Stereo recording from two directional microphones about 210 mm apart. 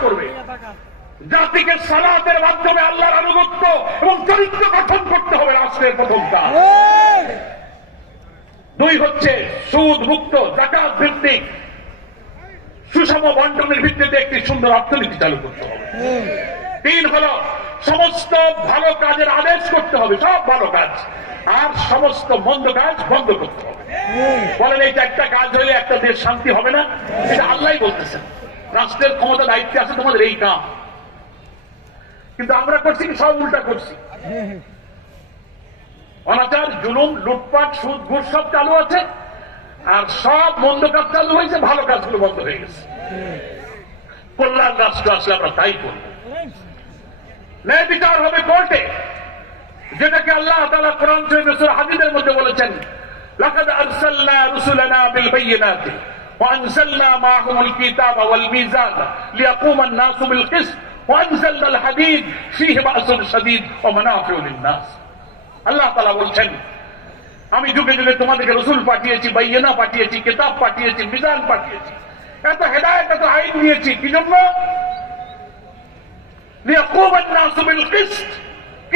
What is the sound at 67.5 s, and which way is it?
A man's voice, 55° left (ahead or behind).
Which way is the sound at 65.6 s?
50° left (ahead or behind).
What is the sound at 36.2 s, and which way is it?
A man's voice, 55° left (ahead or behind).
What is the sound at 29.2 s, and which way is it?
A man's voice, 60° left (ahead or behind).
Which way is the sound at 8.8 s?
55° left (ahead or behind).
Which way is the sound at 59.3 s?
50° left (ahead or behind).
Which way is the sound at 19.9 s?
55° left (ahead or behind).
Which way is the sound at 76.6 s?
55° left (ahead or behind).